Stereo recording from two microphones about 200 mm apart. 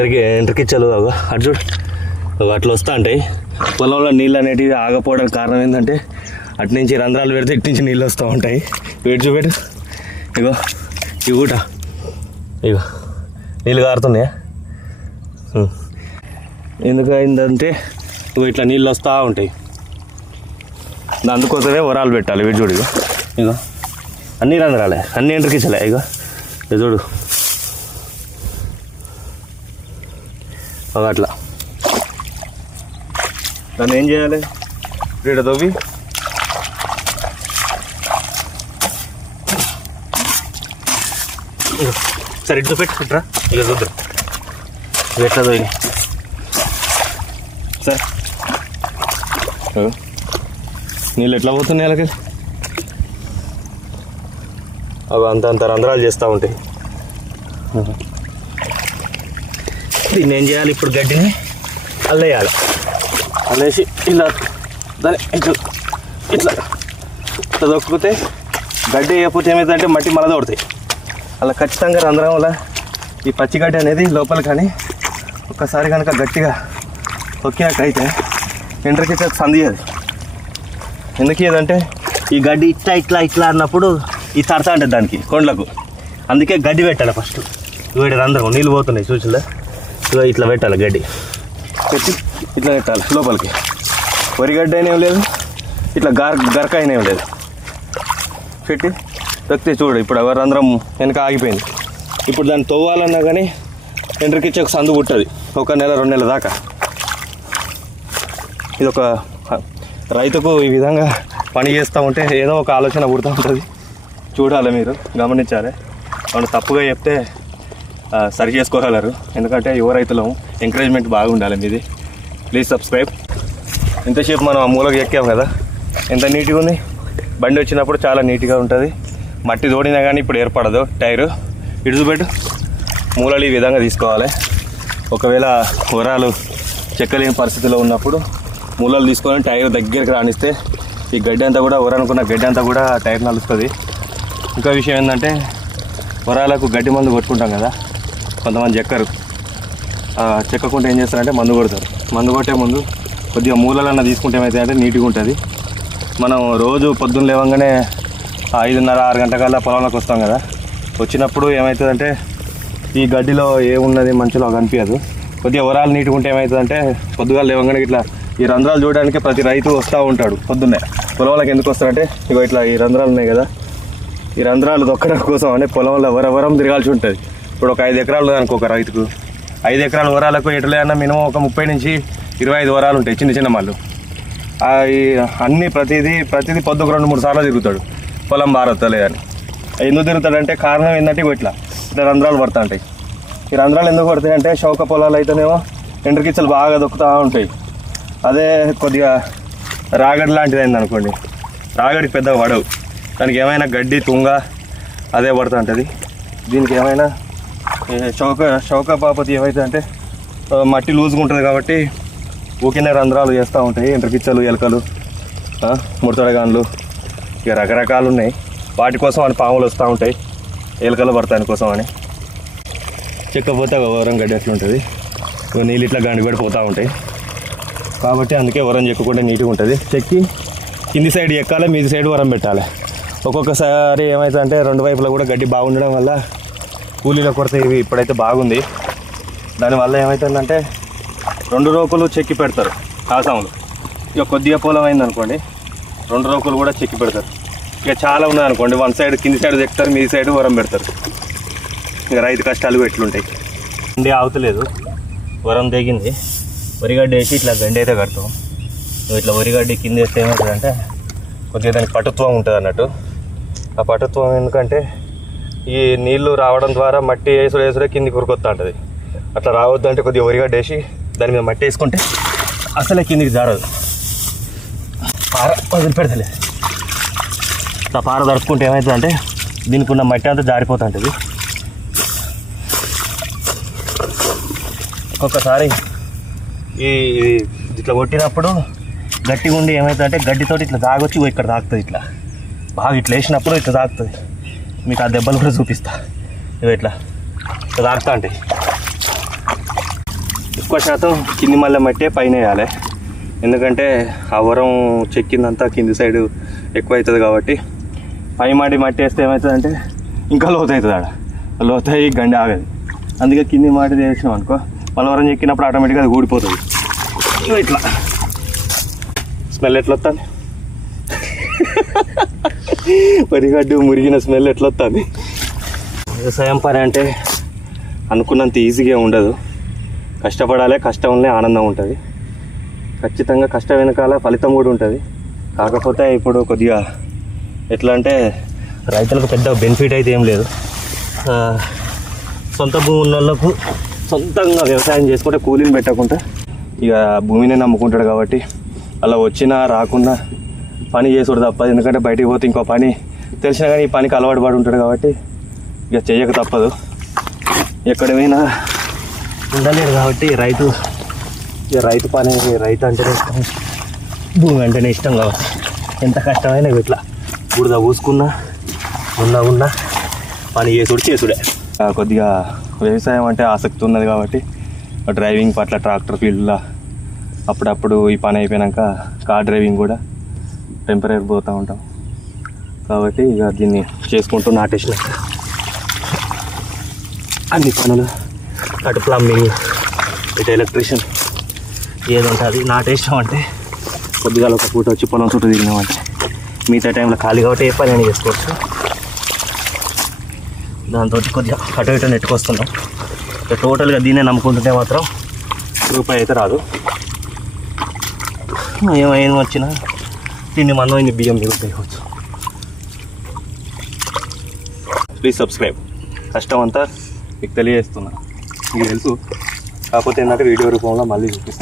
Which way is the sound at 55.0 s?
15° right (ahead or behind).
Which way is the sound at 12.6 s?
20° left (ahead or behind).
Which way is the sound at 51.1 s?
35° right (ahead or behind).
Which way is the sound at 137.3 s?
25° right (ahead or behind).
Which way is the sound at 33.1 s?
10° right (ahead or behind).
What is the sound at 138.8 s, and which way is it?
Speech, 30° right (ahead or behind).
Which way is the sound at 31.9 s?
30° right (ahead or behind).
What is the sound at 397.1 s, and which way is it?
Speech, 10° right (ahead or behind).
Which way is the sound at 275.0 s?
Centre (ahead or behind).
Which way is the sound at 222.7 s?
35° right (ahead or behind).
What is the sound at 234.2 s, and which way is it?
Speech, 25° right (ahead or behind).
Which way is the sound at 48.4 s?
15° left (ahead or behind).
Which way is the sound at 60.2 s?
55° right (ahead or behind).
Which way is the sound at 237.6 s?
5° right (ahead or behind).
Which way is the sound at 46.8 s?
5° left (ahead or behind).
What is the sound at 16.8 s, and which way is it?
Speech, 30° right (ahead or behind).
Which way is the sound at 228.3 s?
40° right (ahead or behind).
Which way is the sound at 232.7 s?
45° left (ahead or behind).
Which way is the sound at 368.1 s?
10° right (ahead or behind).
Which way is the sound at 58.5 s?
40° right (ahead or behind).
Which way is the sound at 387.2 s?
Centre (ahead or behind).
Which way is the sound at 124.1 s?
5° left (ahead or behind).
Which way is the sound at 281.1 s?
Centre (ahead or behind).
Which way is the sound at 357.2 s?
5° right (ahead or behind).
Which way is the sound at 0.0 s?
50° left (ahead or behind).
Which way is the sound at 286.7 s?
Centre (ahead or behind).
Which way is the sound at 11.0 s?
40° left (ahead or behind).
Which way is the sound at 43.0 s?
Centre (ahead or behind).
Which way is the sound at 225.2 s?
20° right (ahead or behind).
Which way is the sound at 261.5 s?
5° right (ahead or behind).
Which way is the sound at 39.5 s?
Centre (ahead or behind).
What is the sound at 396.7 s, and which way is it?
Speech, 10° left (ahead or behind).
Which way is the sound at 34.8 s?
5° left (ahead or behind).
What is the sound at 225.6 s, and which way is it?
Speech, 45° right (ahead or behind).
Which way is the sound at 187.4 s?
Centre (ahead or behind).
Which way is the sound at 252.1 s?
Centre (ahead or behind).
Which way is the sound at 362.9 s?
15° right (ahead or behind).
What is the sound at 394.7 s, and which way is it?
Speech, centre (ahead or behind).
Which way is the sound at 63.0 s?
25° right (ahead or behind).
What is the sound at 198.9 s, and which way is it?
Speech, 15° right (ahead or behind).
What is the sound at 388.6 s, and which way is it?
Liquid, 10° right (ahead or behind).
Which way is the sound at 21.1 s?
35° right (ahead or behind).